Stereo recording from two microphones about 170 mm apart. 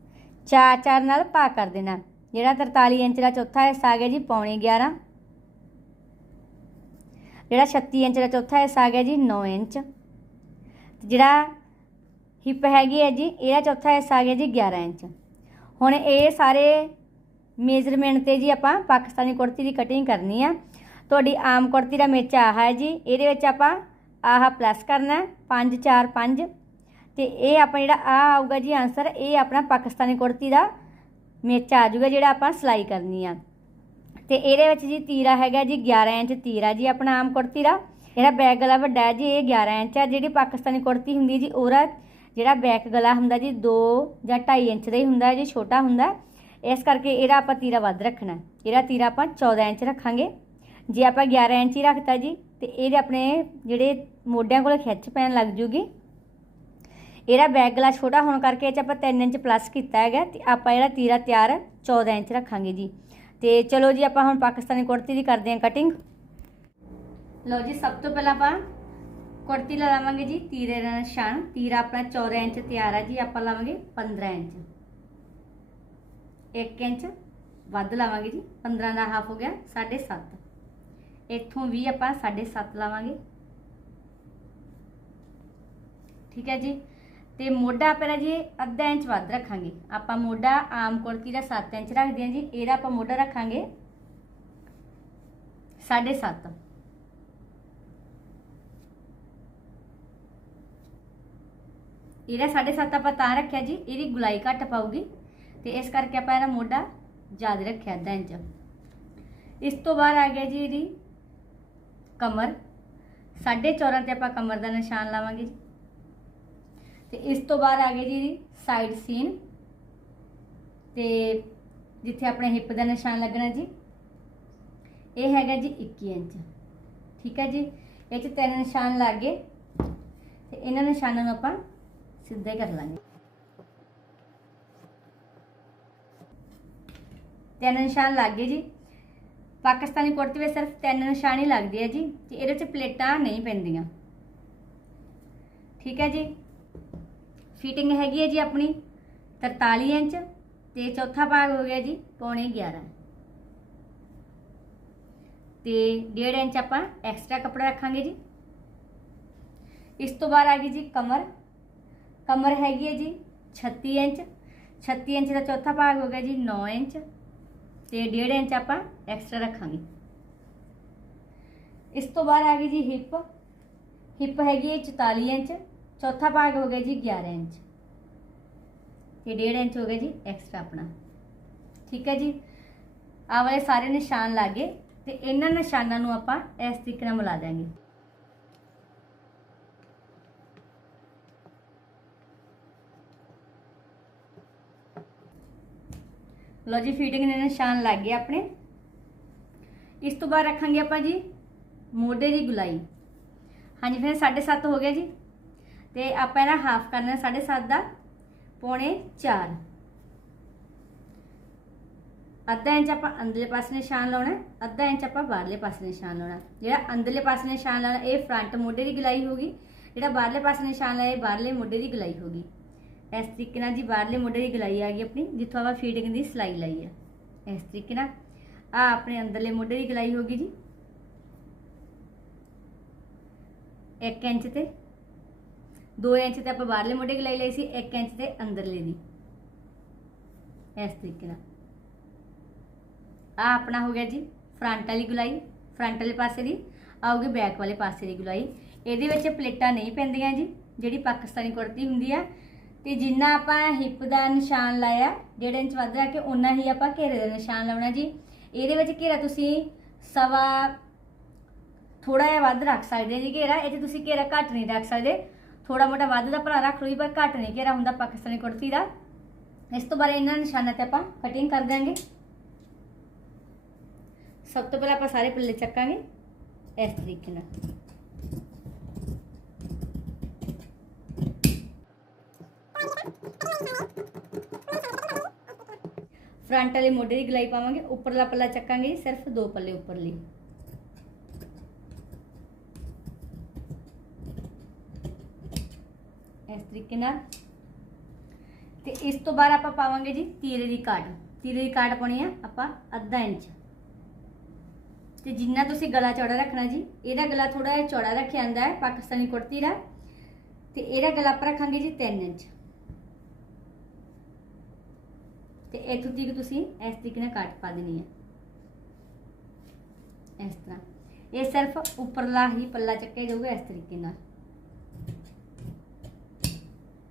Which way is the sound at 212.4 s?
15° right (ahead or behind).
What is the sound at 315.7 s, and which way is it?
A woman's voice, 20° right (ahead or behind).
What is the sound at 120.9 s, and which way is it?
A woman's voice, 25° left (ahead or behind).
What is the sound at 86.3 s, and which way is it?
A woman's voice, 5° left (ahead or behind).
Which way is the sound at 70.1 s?
5° right (ahead or behind).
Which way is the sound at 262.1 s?
20° left (ahead or behind).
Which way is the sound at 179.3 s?
25° left (ahead or behind).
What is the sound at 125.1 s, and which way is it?
A woman's voice, 20° left (ahead or behind).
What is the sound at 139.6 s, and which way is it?
A woman's voice, centre (ahead or behind).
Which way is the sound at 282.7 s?
20° right (ahead or behind).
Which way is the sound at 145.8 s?
5° left (ahead or behind).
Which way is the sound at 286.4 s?
55° right (ahead or behind).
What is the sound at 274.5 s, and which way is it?
A woman's voice, 45° right (ahead or behind).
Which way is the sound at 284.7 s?
10° right (ahead or behind).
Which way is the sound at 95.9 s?
5° left (ahead or behind).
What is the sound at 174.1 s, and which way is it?
A woman's voice, 20° left (ahead or behind).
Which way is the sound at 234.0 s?
10° right (ahead or behind).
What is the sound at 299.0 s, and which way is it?
A woman's voice, 15° left (ahead or behind).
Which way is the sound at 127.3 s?
15° left (ahead or behind).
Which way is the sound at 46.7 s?
10° left (ahead or behind).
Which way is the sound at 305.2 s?
10° right (ahead or behind).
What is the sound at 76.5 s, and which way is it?
A woman's voice, 10° right (ahead or behind).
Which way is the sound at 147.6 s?
5° right (ahead or behind).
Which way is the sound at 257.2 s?
25° left (ahead or behind).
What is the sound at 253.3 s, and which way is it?
A woman's voice, 20° left (ahead or behind).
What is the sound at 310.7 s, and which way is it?
A woman's voice, 20° right (ahead or behind).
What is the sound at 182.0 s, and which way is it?
A woman's voice, 20° left (ahead or behind).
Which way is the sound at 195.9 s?
35° left (ahead or behind).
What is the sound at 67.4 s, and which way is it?
A woman's voice, 20° right (ahead or behind).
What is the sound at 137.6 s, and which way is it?
A woman's voice, 15° left (ahead or behind).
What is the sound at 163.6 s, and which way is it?
A woman's voice, 10° left (ahead or behind).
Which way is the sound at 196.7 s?
10° left (ahead or behind).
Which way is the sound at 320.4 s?
20° right (ahead or behind).